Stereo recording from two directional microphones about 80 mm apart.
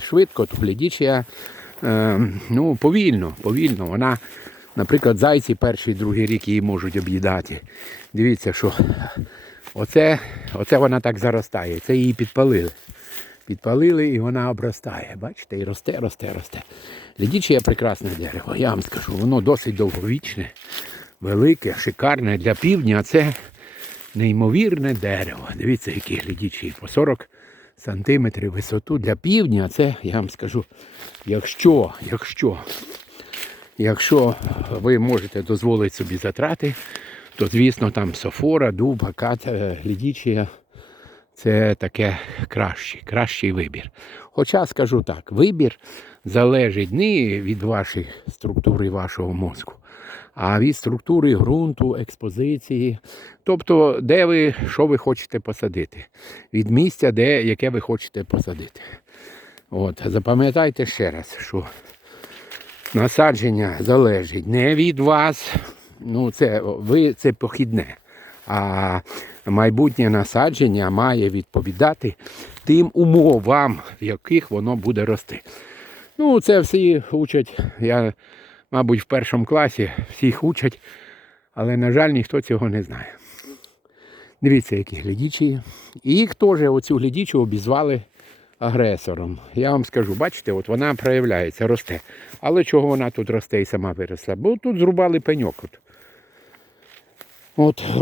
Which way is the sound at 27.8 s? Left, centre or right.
Left.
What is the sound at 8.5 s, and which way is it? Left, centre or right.
Speech, left.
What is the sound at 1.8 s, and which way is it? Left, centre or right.
Speech, left.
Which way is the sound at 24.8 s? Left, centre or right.
Centre.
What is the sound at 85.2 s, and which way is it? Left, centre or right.
Speech, left.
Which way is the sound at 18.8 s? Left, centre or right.
Left.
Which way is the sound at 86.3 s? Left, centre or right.
Left.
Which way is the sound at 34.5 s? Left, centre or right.
Left.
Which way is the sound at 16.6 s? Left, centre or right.
Left.